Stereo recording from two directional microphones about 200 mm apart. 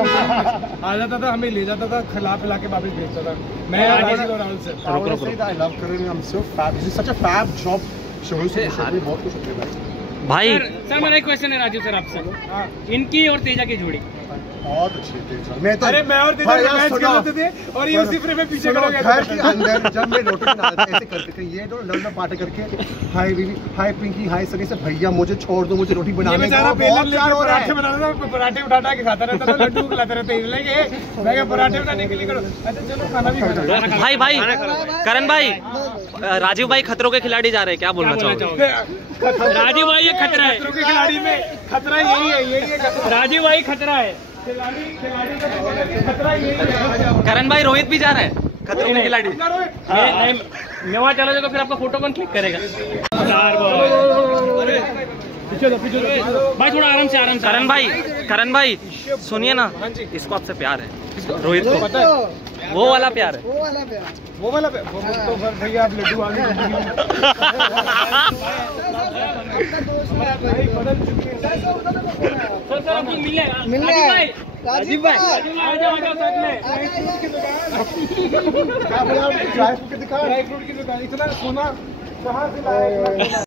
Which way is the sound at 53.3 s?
45° left (ahead or behind).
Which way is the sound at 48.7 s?
20° right (ahead or behind).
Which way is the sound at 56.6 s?
45° left (ahead or behind).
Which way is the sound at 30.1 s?
10° left (ahead or behind).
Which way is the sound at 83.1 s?
35° left (ahead or behind).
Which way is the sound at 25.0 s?
Centre (ahead or behind).